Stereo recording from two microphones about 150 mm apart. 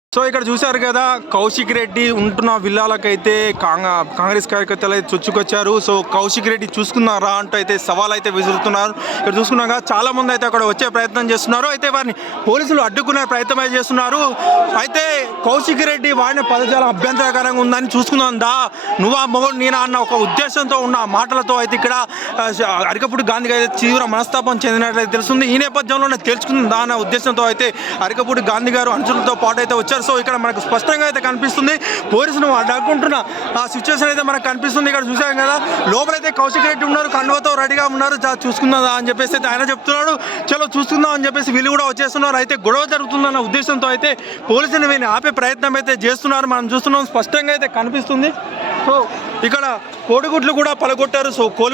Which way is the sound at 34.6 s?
10° left (ahead or behind).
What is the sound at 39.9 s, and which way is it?
A man's voice, 30° left (ahead or behind).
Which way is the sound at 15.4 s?
20° right (ahead or behind).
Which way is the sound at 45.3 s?
Centre (ahead or behind).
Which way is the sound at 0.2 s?
10° right (ahead or behind).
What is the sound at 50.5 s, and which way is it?
Speech, centre (ahead or behind).